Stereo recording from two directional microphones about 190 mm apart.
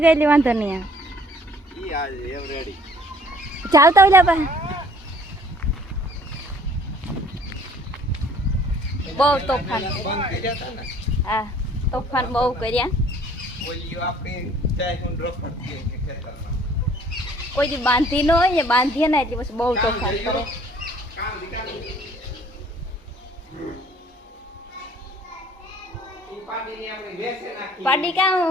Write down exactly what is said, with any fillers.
ગયેલી વાંધો નહીં ચાલતા હોય બા બહુ તોફાન હા તોફાન બહુ કર્યા કોઈ દી બાંધી ન હોય બાંધીએ ને એટલે પછી બહુ તોફાન કરે પાડી કામ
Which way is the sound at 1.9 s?
55° left (ahead or behind).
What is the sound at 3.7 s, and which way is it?
A woman's voice, 15° right (ahead or behind).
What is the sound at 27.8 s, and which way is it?
A woman's voice, 5° left (ahead or behind).